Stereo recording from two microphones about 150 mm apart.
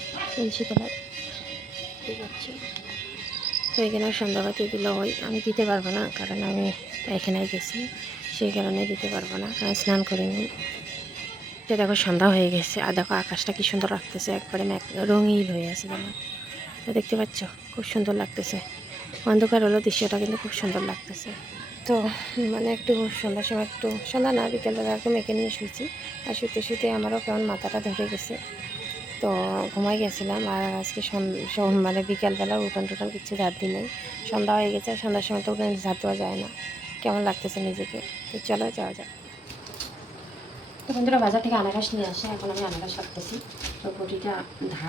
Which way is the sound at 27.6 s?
15° right (ahead or behind).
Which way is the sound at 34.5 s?
5° left (ahead or behind).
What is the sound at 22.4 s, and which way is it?
Speech, centre (ahead or behind).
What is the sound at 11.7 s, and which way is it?
A woman's voice, 5° left (ahead or behind).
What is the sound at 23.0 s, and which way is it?
Speech, 10° left (ahead or behind).